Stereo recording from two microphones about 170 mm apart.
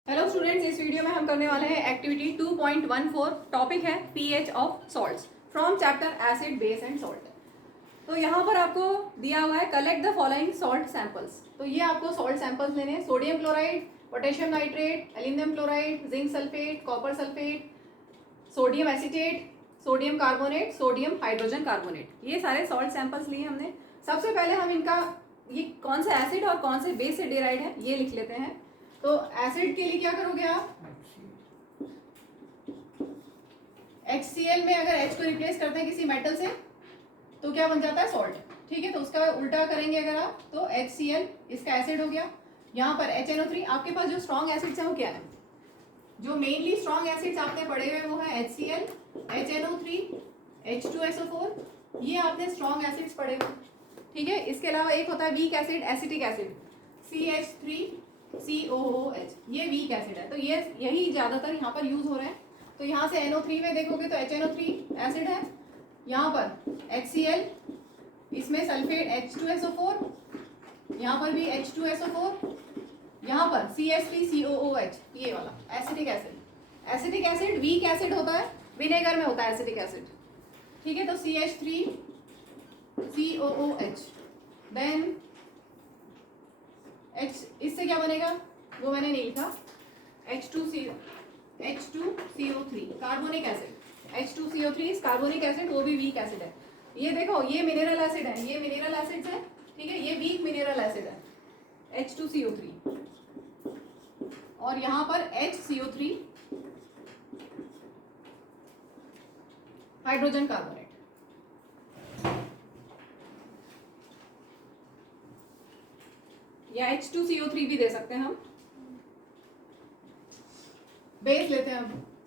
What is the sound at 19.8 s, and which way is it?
A woman's voice, centre (ahead or behind).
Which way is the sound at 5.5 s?
15° right (ahead or behind).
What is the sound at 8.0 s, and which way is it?
A woman's voice, 20° right (ahead or behind).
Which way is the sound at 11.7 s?
Centre (ahead or behind).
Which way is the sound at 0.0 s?
35° left (ahead or behind).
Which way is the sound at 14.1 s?
Centre (ahead or behind).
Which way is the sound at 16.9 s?
Centre (ahead or behind).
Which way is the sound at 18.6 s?
Centre (ahead or behind).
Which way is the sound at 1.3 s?
10° left (ahead or behind).